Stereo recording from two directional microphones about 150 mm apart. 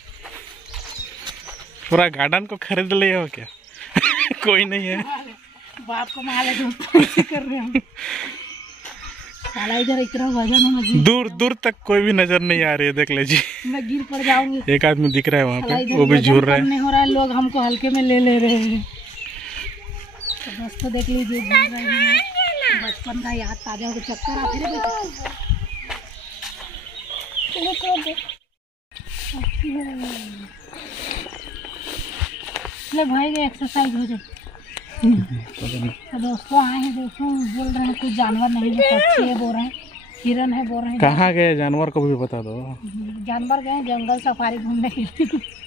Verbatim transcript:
पूरा गार्डन को खरीद लिए हो क्या? कोई नहीं है। बाप को माले कर रहे हैं। साला इधर इतना वजन है, दूर दूर तक कोई भी नजर नहीं आ रही है। देख लीजिए, मैं गिर पड़ जाऊंगी। एक आदमी दिख रहा है वहाँ पे, वो भी झूर रहा है। नहीं हो रहा है, लोग हमको हल्के में ले ले रहे हैं। तो दोस्तों देख लीजिए, बचपन का याद ताजा हो, चक्कर आते रहे। भाई एक्सरसाइज हो जाए। तो दोस्तों आए हैं, दोस्तों बोल रहे हैं कुछ जानवर नहीं है, पक्षी है बोल रहे हैं, हिरन है बोल रहे हैं। कहाँ गए जानवर को भी बता दो। जानवर गए जंगल सफारी घूमने के लिए।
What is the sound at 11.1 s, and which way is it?
Speech, 5° left (ahead or behind).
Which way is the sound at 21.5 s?
90° left.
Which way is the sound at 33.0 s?
55° left (ahead or behind).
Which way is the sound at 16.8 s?
35° left (ahead or behind).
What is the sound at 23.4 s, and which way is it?
Speech, 15° right (ahead or behind).